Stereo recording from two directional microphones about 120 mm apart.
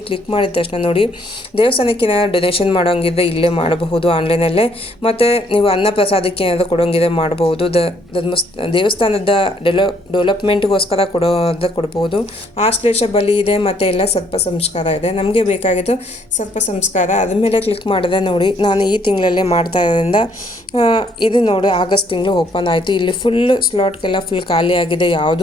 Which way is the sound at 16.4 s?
80° left.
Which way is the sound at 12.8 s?
60° left (ahead or behind).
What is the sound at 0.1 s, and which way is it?
Speech, 45° left (ahead or behind).